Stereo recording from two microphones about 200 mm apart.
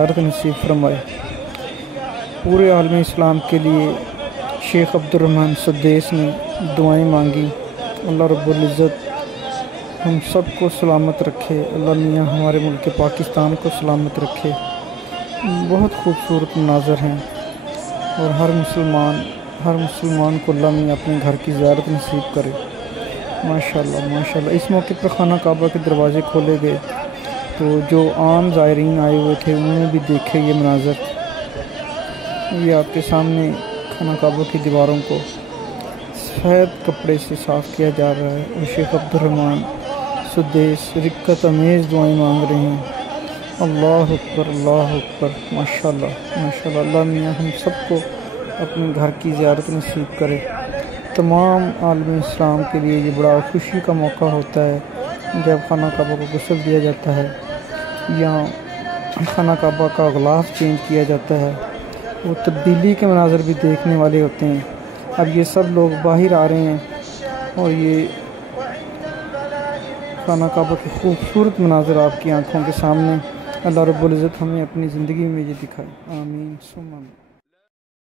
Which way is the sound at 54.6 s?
25° right (ahead or behind).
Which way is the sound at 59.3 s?
15° right (ahead or behind).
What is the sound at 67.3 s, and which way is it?
Music, 20° right (ahead or behind).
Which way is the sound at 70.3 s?
20° right (ahead or behind).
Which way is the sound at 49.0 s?
25° right (ahead or behind).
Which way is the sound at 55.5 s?
15° right (ahead or behind).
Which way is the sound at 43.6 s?
Centre (ahead or behind).